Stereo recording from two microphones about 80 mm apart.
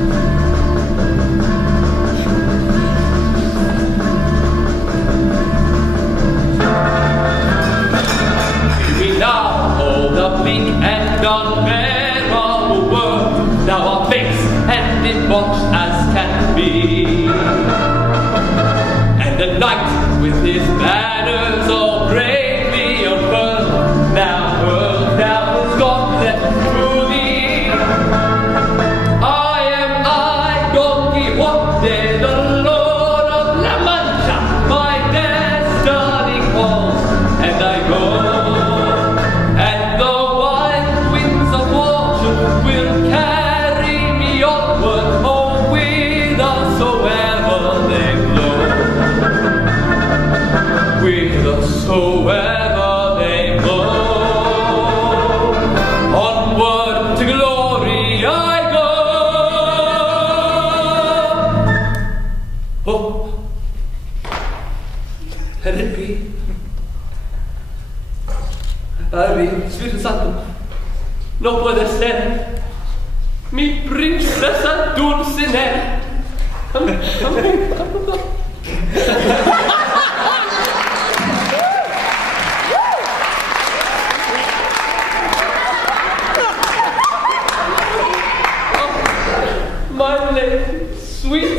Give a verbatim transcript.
Now our face and in watch as can be, and the knight with his banners all bravely unfurled, now hurled down his gauntlet through thee. I am I, Don Quixote, the Lord of La Mancha, my destiny calls, and I go, and the wild winds of fortune will carry onward, home whithersoever they blow, whithersoever they blow. Onward to glory I go. Oh, can it be? Padre, Espíritu Santo, no puede ser. Mi princesa Dulcinea. Oh, my lady, sweet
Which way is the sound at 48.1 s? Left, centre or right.
Centre.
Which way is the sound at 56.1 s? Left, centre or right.
Centre.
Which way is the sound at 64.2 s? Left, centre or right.
Centre.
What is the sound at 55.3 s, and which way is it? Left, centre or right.
Music, right.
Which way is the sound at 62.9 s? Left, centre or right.
Centre.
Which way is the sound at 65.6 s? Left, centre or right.
Centre.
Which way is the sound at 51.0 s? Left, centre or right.
Centre.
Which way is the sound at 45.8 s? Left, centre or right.
Centre.